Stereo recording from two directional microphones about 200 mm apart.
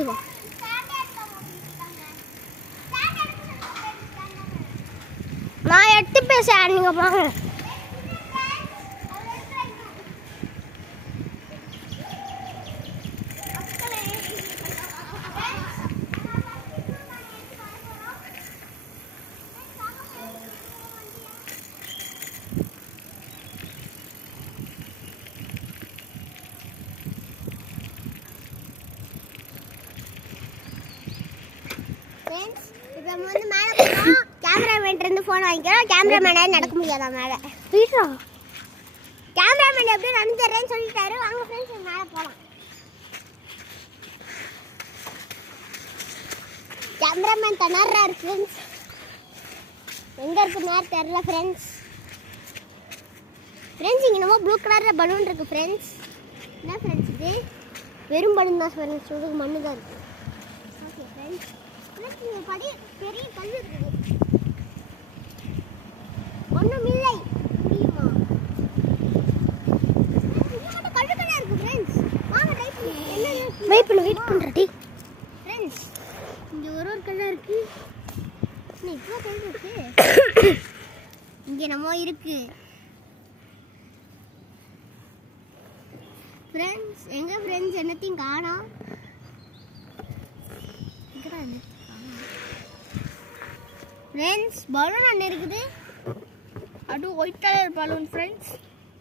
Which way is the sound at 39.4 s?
10° right (ahead or behind).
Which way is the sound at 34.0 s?
15° right (ahead or behind).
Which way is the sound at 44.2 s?
55° left (ahead or behind).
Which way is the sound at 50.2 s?
25° right (ahead or behind).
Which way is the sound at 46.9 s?
20° right (ahead or behind).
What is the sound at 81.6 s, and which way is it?
A child's voice, 30° right (ahead or behind).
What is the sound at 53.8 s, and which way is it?
Speech, 35° right (ahead or behind).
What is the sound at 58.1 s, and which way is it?
A child's voice, 35° right (ahead or behind).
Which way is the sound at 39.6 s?
10° right (ahead or behind).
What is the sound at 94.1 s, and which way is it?
A child's voice, 40° right (ahead or behind).